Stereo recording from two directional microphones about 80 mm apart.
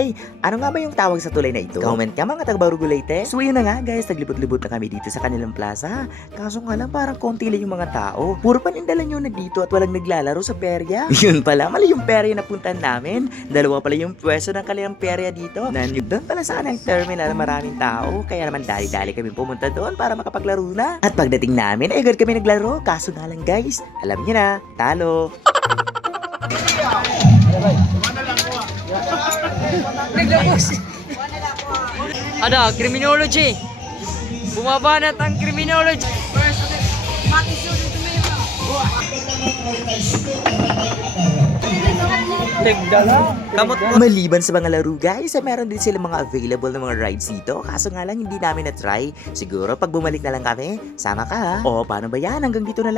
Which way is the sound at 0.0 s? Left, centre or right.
Left.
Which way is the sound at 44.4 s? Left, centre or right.
Left.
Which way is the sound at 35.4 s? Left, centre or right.
Centre.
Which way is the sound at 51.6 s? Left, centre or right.
Left.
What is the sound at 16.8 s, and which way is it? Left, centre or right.
Speech, centre.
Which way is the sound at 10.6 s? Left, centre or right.
Left.